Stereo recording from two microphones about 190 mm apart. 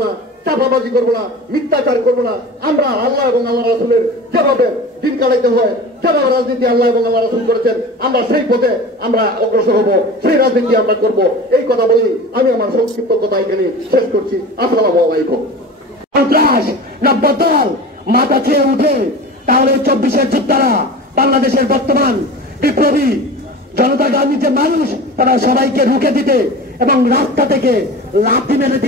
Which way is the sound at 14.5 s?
55° right (ahead or behind).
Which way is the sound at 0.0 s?
55° right (ahead or behind).